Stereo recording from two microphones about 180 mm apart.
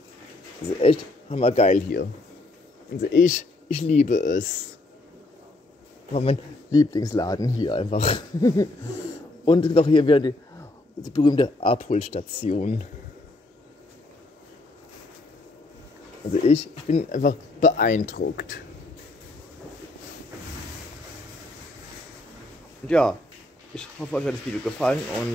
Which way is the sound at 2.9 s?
55° left (ahead or behind).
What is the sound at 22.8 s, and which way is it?
Speech, 5° left (ahead or behind).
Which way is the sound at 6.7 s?
20° left (ahead or behind).